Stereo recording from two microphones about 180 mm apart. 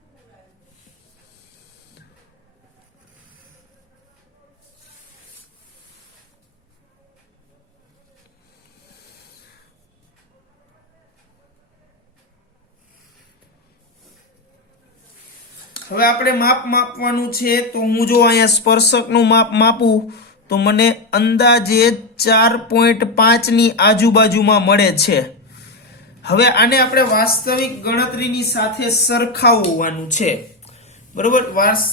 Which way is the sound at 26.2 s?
65° left (ahead or behind).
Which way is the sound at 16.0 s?
55° left (ahead or behind).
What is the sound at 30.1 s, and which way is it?
A man's voice, 40° left (ahead or behind).